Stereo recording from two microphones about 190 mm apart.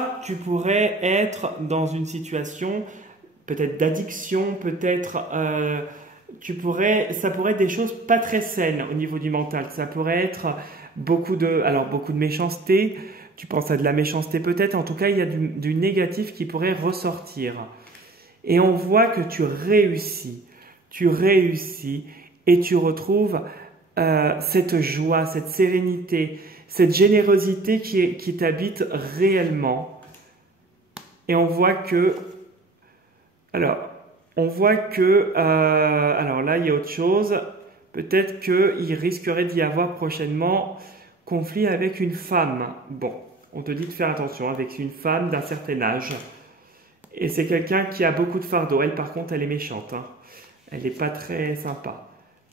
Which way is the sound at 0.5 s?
35° right (ahead or behind).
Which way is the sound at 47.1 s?
50° right (ahead or behind).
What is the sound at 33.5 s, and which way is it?
A man's voice, 55° right (ahead or behind).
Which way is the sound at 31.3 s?
55° right (ahead or behind).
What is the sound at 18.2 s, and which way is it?
A man's voice, 55° right (ahead or behind).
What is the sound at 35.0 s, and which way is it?
Speech, 50° right (ahead or behind).